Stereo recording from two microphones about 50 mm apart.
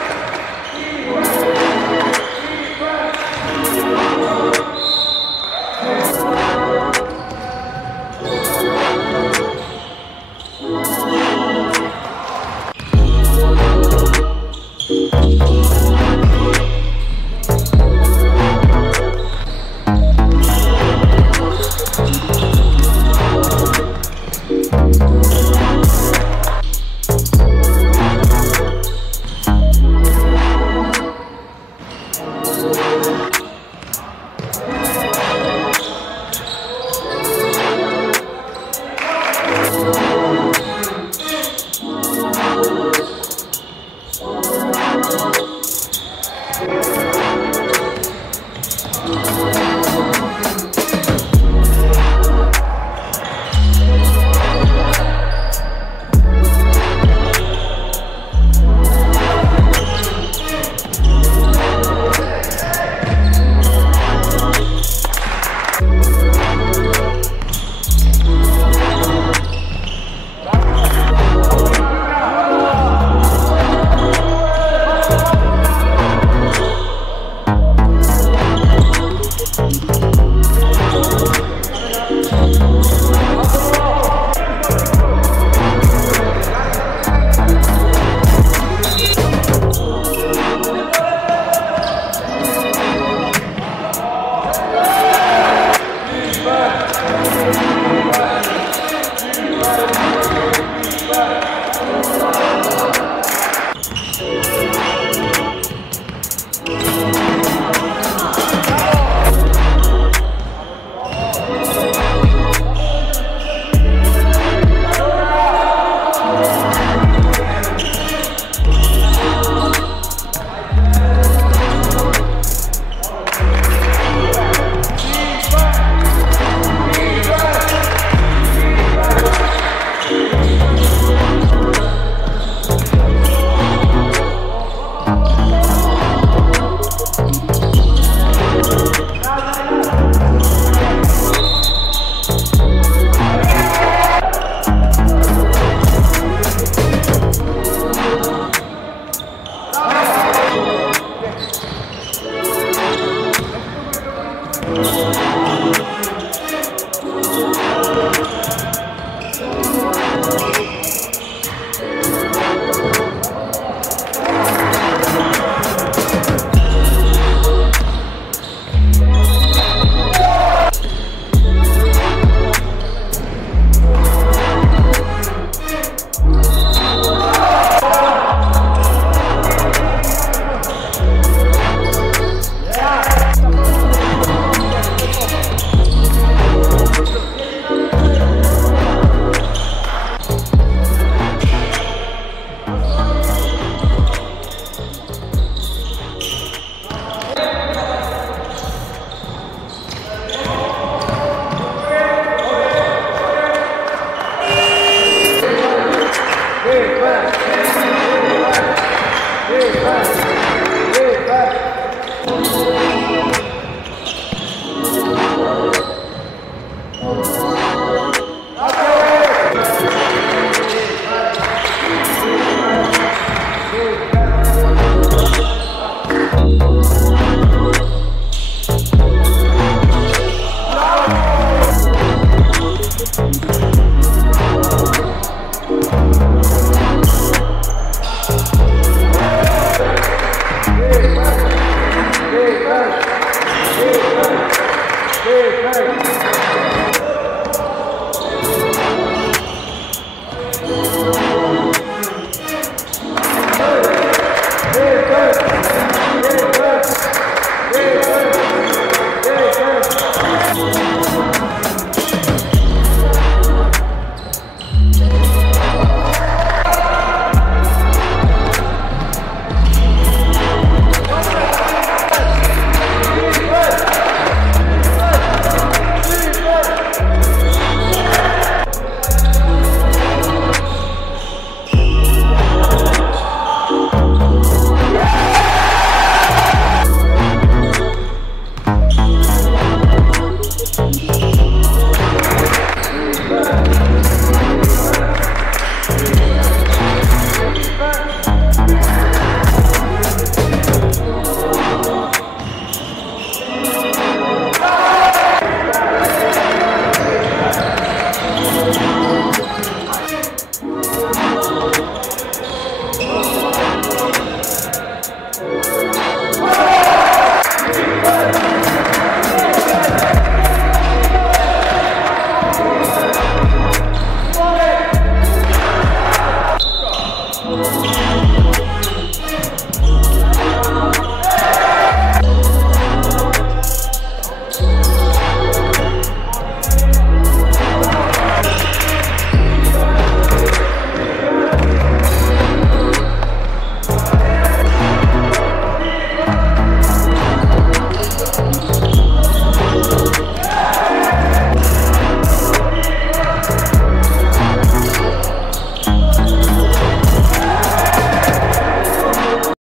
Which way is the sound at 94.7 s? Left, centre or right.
Centre.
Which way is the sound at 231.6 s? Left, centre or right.
Centre.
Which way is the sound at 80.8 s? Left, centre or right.
Centre.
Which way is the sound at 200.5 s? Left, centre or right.
Centre.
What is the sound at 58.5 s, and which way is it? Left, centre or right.
Music, centre.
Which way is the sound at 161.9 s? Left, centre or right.
Centre.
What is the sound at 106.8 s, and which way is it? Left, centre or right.
Music, centre.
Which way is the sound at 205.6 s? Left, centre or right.
Centre.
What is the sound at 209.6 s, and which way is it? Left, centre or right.
Basketball bounce, centre.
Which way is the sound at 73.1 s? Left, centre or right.
Centre.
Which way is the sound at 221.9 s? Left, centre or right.
Centre.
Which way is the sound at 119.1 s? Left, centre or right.
Centre.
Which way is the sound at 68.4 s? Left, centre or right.
Centre.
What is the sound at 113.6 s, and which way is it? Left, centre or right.
Music, centre.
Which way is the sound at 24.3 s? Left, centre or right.
Centre.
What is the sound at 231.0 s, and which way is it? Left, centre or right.
Music, right.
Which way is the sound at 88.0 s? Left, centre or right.
Centre.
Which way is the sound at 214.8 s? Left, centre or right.
Centre.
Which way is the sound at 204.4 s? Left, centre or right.
Centre.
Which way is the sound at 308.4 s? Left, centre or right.
Centre.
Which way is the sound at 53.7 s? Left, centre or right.
Centre.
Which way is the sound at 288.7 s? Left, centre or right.
Centre.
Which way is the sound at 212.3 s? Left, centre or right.
Centre.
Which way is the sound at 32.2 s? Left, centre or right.
Centre.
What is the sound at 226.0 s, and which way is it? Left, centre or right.
Music, centre.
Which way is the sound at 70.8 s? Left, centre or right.
Centre.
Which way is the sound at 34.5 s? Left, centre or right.
Centre.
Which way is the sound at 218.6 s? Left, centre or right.
Right.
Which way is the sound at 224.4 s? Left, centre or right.
Centre.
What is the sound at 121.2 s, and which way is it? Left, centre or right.
Music, centre.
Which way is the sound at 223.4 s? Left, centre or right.
Centre.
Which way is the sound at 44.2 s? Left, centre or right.
Centre.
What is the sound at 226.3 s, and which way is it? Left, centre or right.
Music, centre.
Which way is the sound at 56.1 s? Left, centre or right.
Centre.